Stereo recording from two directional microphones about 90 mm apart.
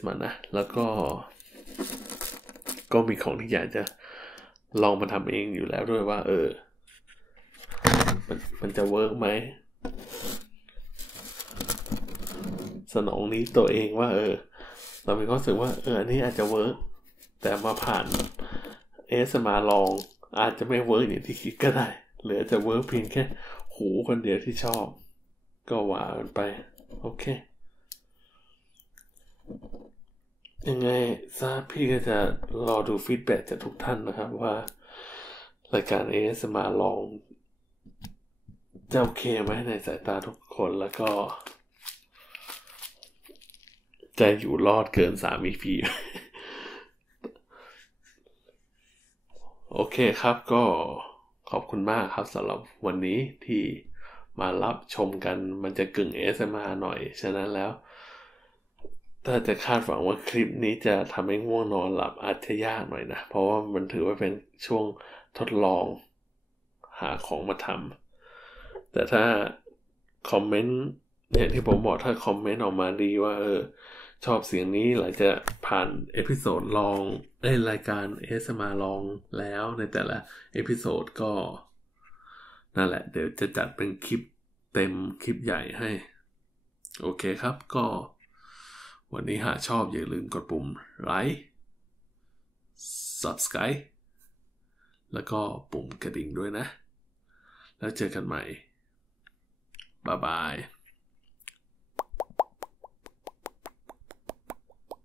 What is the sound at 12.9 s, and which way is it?
Speech, 25° left (ahead or behind).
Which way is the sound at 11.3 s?
35° left (ahead or behind).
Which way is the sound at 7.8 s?
Centre (ahead or behind).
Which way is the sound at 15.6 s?
25° left (ahead or behind).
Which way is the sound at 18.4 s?
25° left (ahead or behind).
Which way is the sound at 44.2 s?
Centre (ahead or behind).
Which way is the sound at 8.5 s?
20° left (ahead or behind).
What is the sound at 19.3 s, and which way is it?
Speech, 25° left (ahead or behind).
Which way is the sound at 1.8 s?
25° left (ahead or behind).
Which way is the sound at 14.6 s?
25° left (ahead or behind).